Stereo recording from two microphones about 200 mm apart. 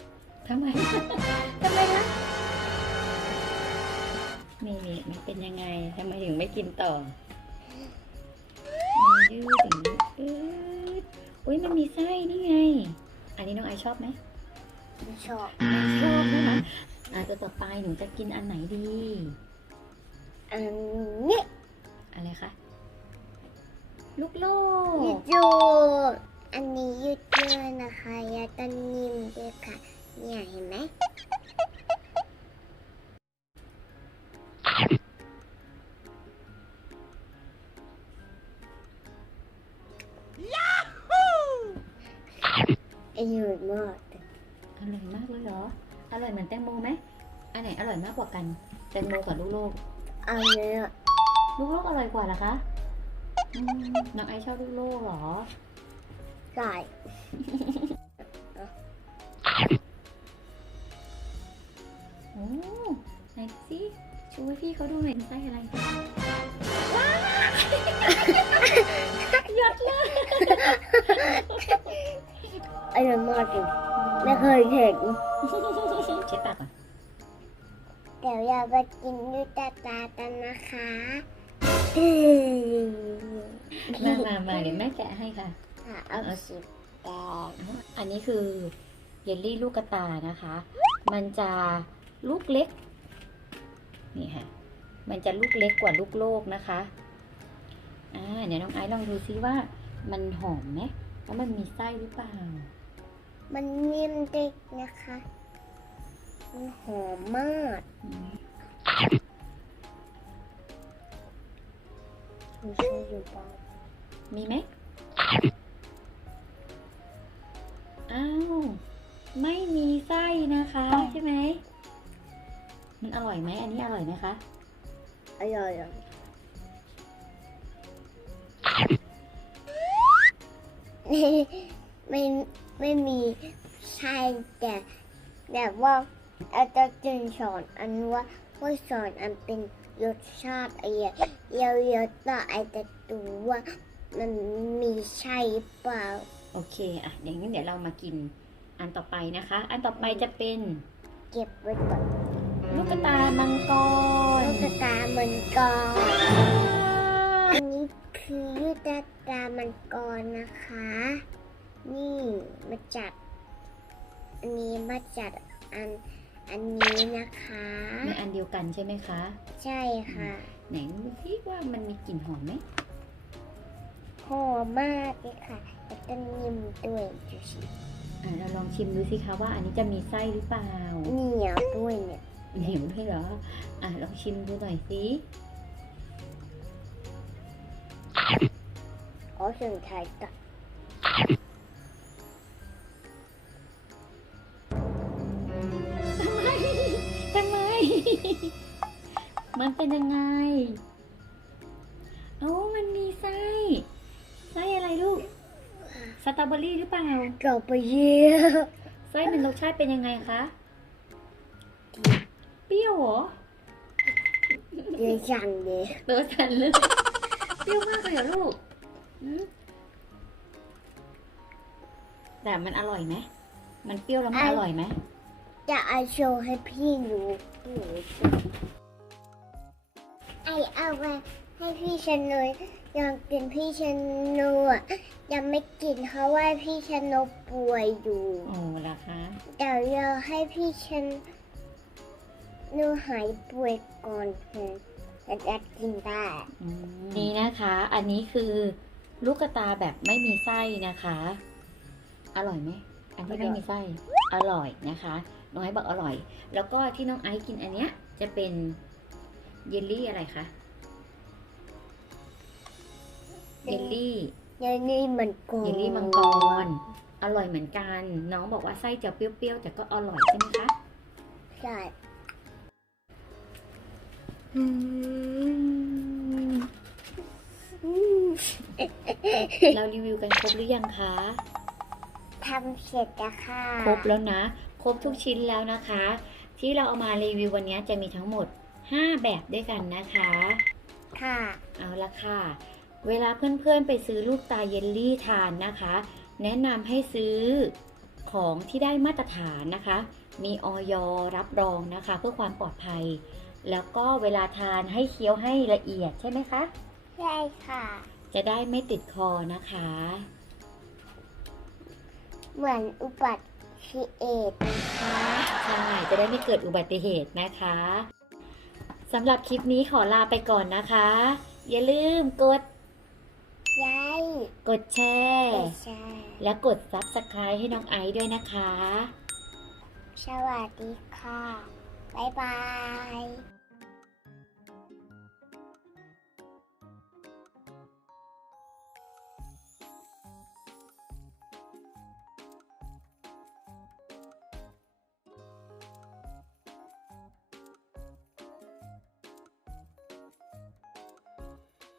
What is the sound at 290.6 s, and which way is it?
Music, centre (ahead or behind).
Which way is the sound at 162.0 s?
5° left (ahead or behind).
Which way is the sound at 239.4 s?
Centre (ahead or behind).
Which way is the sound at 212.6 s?
35° right (ahead or behind).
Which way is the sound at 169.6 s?
5° left (ahead or behind).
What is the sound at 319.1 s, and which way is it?
A woman's voice, 35° right (ahead or behind).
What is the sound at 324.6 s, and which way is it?
A woman's voice, 35° right (ahead or behind).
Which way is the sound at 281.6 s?
Centre (ahead or behind).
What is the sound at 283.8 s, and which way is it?
A woman's voice, 30° right (ahead or behind).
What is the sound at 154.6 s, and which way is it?
A child's voice, 5° left (ahead or behind).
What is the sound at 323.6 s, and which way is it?
A child's voice, centre (ahead or behind).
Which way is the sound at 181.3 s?
5° left (ahead or behind).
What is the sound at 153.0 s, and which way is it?
Speech, 30° right (ahead or behind).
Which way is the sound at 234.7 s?
5° left (ahead or behind).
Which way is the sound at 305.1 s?
30° right (ahead or behind).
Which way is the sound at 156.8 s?
30° right (ahead or behind).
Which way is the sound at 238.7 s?
35° right (ahead or behind).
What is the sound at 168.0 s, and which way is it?
A woman's voice, 40° right (ahead or behind).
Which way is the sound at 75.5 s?
30° right (ahead or behind).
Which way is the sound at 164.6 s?
5° left (ahead or behind).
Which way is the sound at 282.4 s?
10° left (ahead or behind).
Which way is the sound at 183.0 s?
35° right (ahead or behind).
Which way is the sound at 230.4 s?
20° right (ahead or behind).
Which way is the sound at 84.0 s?
35° right (ahead or behind).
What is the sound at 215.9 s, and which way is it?
A woman's voice, 40° right (ahead or behind).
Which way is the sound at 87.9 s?
30° right (ahead or behind).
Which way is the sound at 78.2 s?
5° left (ahead or behind).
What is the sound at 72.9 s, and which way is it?
Speech, centre (ahead or behind).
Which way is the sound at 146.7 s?
35° right (ahead or behind).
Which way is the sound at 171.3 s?
40° right (ahead or behind).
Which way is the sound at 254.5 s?
30° right (ahead or behind).